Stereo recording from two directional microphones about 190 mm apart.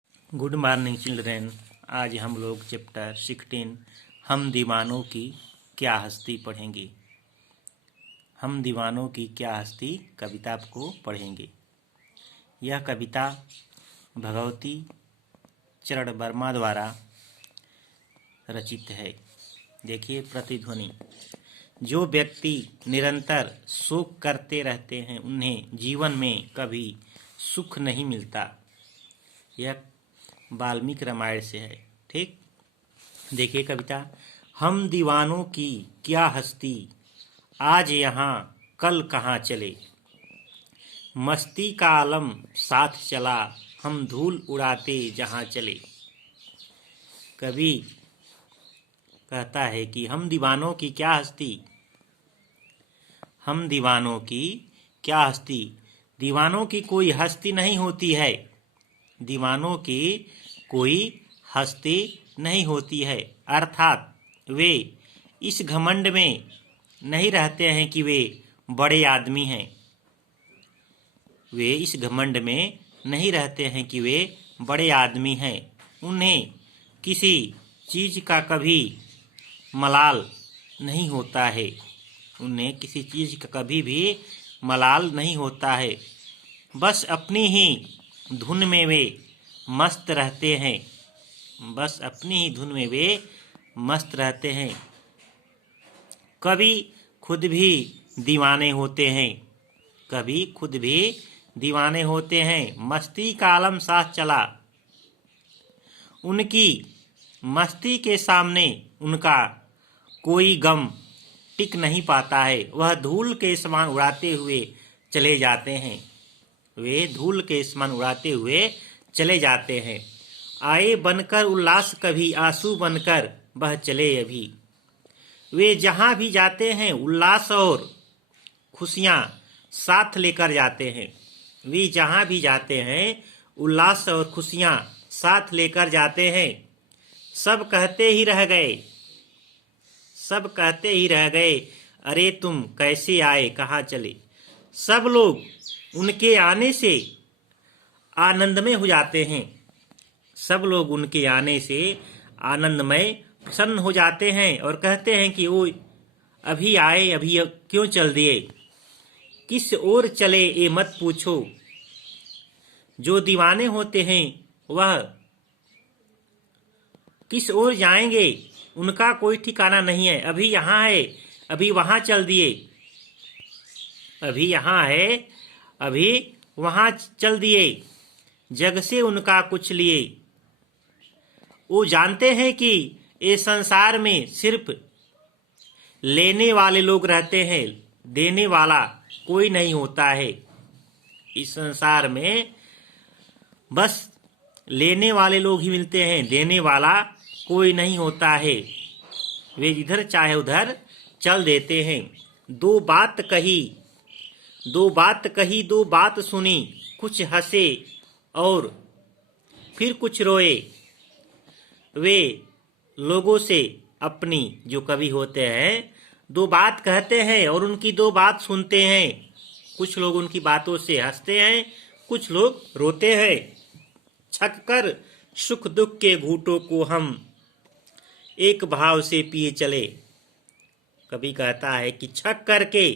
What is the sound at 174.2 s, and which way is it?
A man's voice, 10° right (ahead or behind).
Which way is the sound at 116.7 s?
10° right (ahead or behind).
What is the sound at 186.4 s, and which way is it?
Speech, 10° right (ahead or behind).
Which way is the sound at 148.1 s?
10° right (ahead or behind).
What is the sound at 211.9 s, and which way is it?
A man's voice, 5° right (ahead or behind).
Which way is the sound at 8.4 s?
10° right (ahead or behind).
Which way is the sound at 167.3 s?
10° right (ahead or behind).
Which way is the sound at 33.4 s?
10° right (ahead or behind).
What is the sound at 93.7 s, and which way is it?
Speech, 5° right (ahead or behind).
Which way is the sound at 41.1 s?
10° right (ahead or behind).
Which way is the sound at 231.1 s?
5° right (ahead or behind).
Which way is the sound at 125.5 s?
10° right (ahead or behind).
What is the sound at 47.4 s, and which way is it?
A man's voice, 10° right (ahead or behind).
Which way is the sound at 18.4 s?
10° right (ahead or behind).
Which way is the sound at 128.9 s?
5° right (ahead or behind).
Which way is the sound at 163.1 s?
10° right (ahead or behind).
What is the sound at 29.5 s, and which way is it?
Speech, 10° right (ahead or behind).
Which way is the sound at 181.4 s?
10° right (ahead or behind).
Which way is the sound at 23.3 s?
10° right (ahead or behind).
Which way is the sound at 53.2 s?
10° right (ahead or behind).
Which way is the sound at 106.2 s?
10° right (ahead or behind).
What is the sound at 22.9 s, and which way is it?
Speech, 10° right (ahead or behind).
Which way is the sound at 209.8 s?
10° right (ahead or behind).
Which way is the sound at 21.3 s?
10° right (ahead or behind).